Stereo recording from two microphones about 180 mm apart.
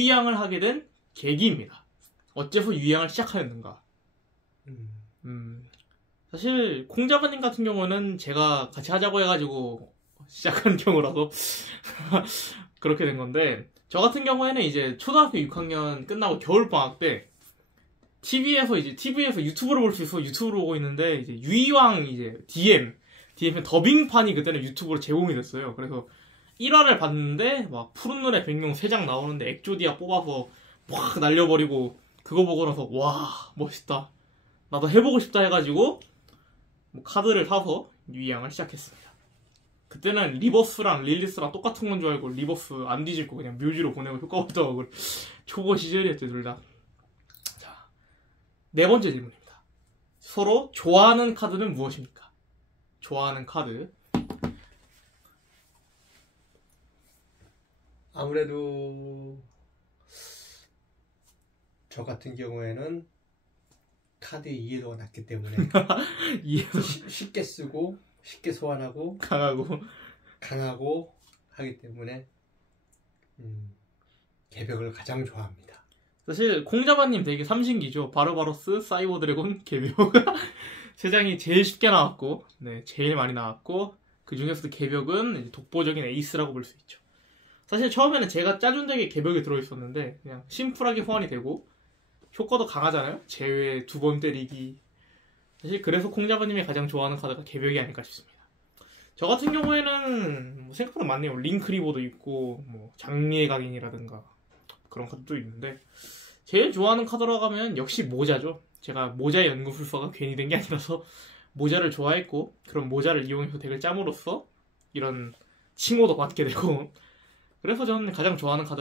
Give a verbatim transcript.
유양을 하게 된 계기입니다. 어째서 유양을 시작하였는가? 음. 음, 사실 콩자바님 같은 경우는 제가 같이 하자고 해가지고 시작한 경우라서 그렇게 된 건데, 저 같은 경우에는 이제 초등학교 육 학년 끝나고 겨울방학 때 티비에서 이제 티비에서 유튜브를 볼 수 있어서 유튜브를 보고 있는데, 이제 유이왕 이제 디엠 디엠의 더빙판이 그때는 유튜브로 제공이 됐어요. 그래서 일 화를 봤는데 막 푸른 눈의 백룡 세 장 나오는데 엑조디아 뽑아서 확 날려버리고, 그거 보고 나서 와 멋있다, 나도 해보고 싶다 해가지고 뭐 카드를 사서 유이양을 시작했습니다. 그때는 리버스랑 릴리스랑 똑같은 건 줄 알고 리버스 안 뒤질 거 그냥 묘지로 보내고 효과 보자고 초보 시절이었죠 둘 다. 자, 네 번째 질문입니다. 서로 좋아하는 카드는 무엇입니까? 좋아하는 카드. 아무래도 저 같은 경우에는 카드의 이해도가 낮기 때문에 이해도 쉽게 쓰고 쉽게 소환하고 강하고 강하고 하기 때문에 음, 개벽을 가장 좋아합니다. 사실 콩자바님 되게 삼신기죠. 바르바로스, 사이버 드래곤, 개벽 세 장이 제일 쉽게 나왔고, 네, 제일 많이 나왔고, 그 중에서도 개벽은 독보적인 에이스라고 볼 수 있죠. 사실 처음에는 제가 짜준 덱에 개벽이 들어있었는데 그냥 심플하게 호환이 되고 효과도 강하잖아요. 제외 두 번 때리기. 사실 그래서 콩자바님이 가장 좋아하는 카드가 개벽이 아닐까 싶습니다. 저 같은 경우에는 뭐 생각보다 많네요. 링크리보도 있고 뭐 장미의 각인이라든가 그런 카드도 있는데, 제일 좋아하는 카드라고 하면 역시 모자죠. 제가 모자의 연금술사가 괜히 된 게 아니라서 모자를 좋아했고, 그런 모자를 이용해서 덱을 짬으로써 이런 칭호도 받게 되고, 그래서 저는 가장 좋아하는 카드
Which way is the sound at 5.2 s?
30° right (ahead or behind).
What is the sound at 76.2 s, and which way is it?
Speech, 25° right (ahead or behind).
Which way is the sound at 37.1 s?
35° right (ahead or behind).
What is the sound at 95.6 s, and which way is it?
Speech, 35° right (ahead or behind).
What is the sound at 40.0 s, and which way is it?
Speech, 35° right (ahead or behind).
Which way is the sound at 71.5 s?
60° left (ahead or behind).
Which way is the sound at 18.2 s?
30° right (ahead or behind).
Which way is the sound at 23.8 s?
30° right (ahead or behind).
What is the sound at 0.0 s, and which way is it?
Speech, 30° right (ahead or behind).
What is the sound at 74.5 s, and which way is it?
Speech, 65° left (ahead or behind).